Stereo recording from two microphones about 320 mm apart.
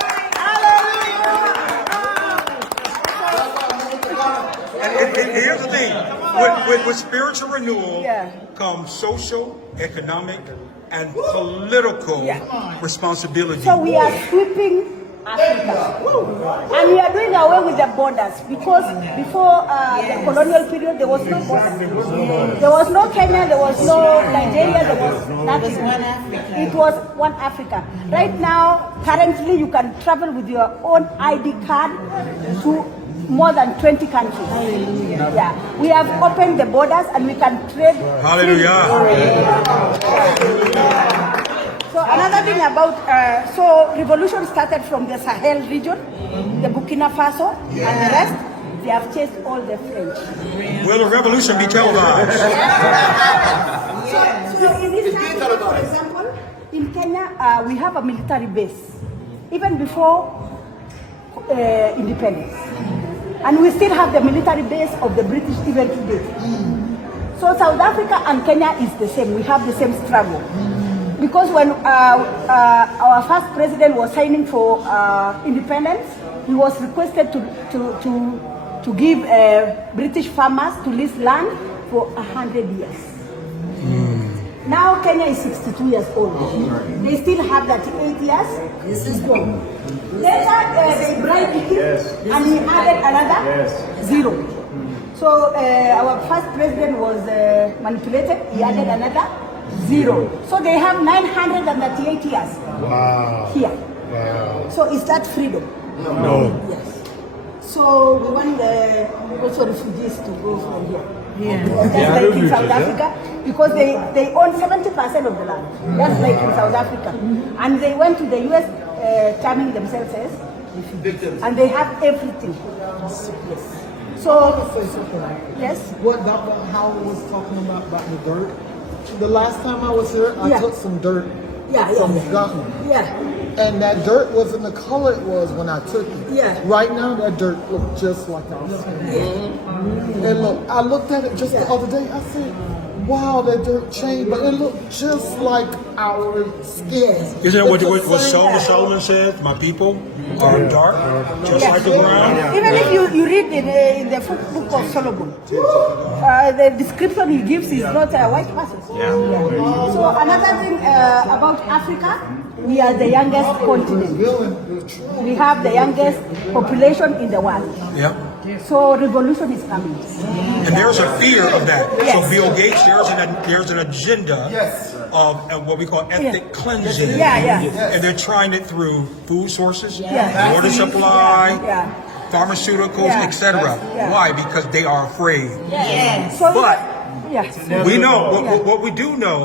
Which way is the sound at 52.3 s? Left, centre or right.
Centre.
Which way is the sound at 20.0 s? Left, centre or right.
Centre.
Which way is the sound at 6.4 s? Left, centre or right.
Centre.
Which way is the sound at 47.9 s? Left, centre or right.
Centre.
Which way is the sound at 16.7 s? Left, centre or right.
Centre.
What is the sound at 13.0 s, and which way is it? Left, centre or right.
A man's voice, centre.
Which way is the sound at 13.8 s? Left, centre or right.
Centre.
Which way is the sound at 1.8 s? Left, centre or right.
Centre.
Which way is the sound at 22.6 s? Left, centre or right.
Centre.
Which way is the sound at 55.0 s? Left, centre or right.
Centre.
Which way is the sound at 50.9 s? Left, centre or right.
Centre.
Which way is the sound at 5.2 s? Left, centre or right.
Centre.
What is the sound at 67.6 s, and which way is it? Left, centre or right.
A woman's voice, centre.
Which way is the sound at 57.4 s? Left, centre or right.
Centre.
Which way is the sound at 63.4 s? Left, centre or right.
Centre.